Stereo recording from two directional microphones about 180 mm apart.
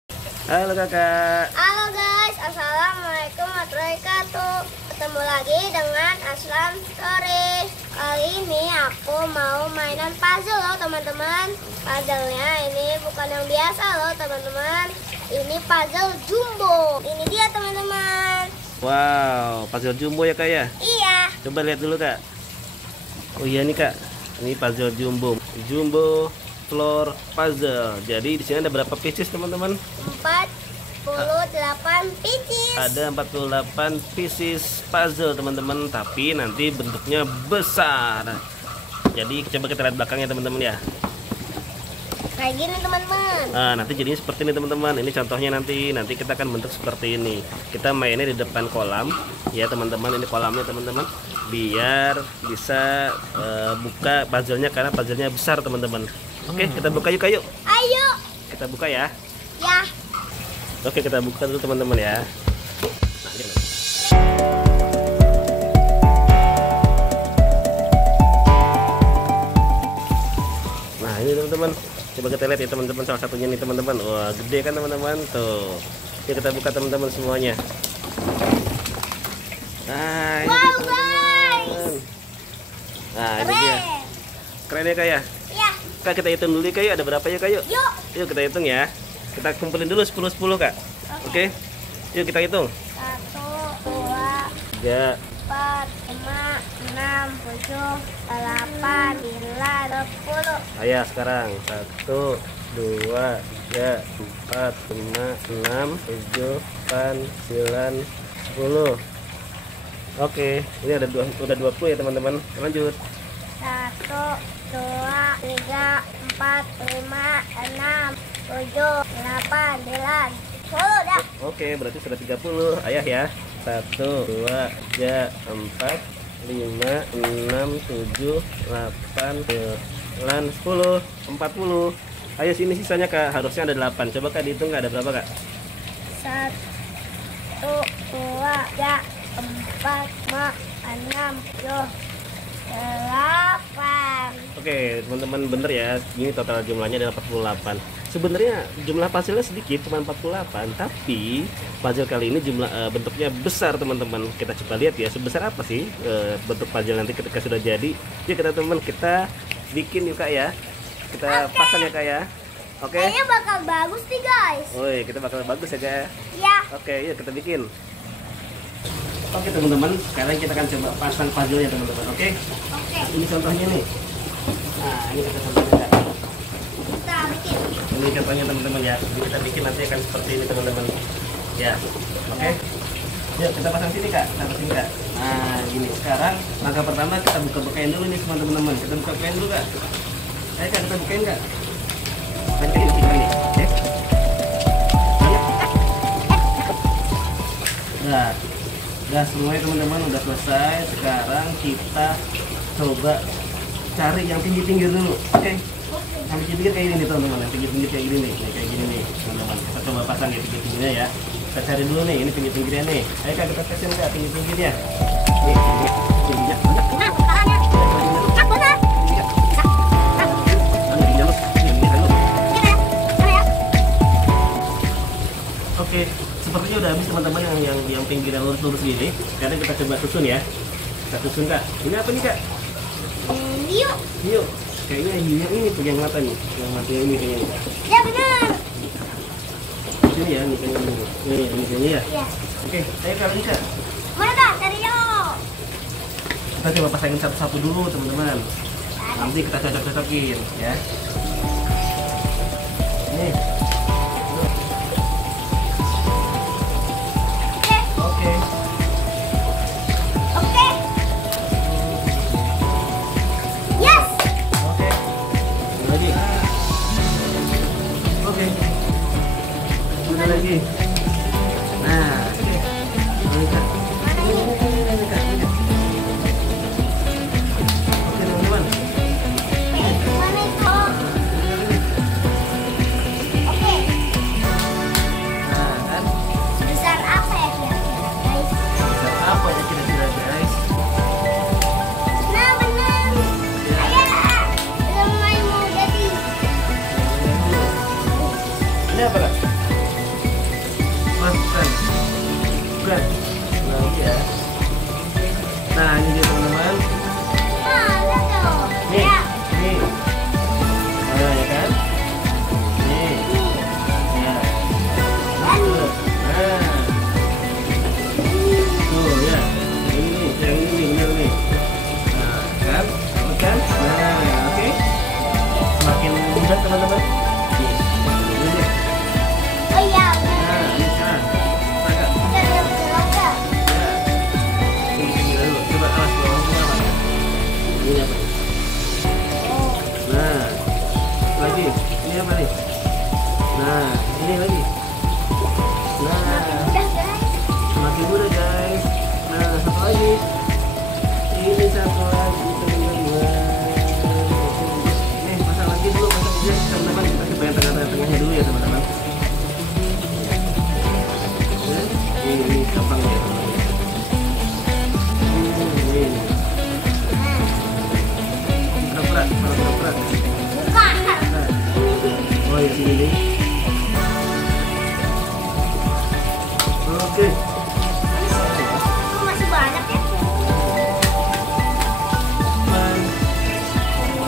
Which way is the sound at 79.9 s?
5° left (ahead or behind).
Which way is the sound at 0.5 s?
5° left (ahead or behind).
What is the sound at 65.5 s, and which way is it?
Music, centre (ahead or behind).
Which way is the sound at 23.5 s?
Centre (ahead or behind).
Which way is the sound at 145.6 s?
10° right (ahead or behind).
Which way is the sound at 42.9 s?
20° left (ahead or behind).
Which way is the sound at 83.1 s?
10° left (ahead or behind).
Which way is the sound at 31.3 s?
15° right (ahead or behind).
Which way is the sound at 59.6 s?
Centre (ahead or behind).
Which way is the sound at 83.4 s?
10° right (ahead or behind).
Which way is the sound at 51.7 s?
Centre (ahead or behind).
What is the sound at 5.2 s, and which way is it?
A child's voice, 5° left (ahead or behind).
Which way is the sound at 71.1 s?
Centre (ahead or behind).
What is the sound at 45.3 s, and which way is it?
Speech, centre (ahead or behind).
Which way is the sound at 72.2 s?
Centre (ahead or behind).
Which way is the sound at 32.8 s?
15° left (ahead or behind).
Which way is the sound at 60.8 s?
Centre (ahead or behind).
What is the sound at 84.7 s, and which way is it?
A child's voice, centre (ahead or behind).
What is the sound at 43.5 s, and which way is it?
Speech, centre (ahead or behind).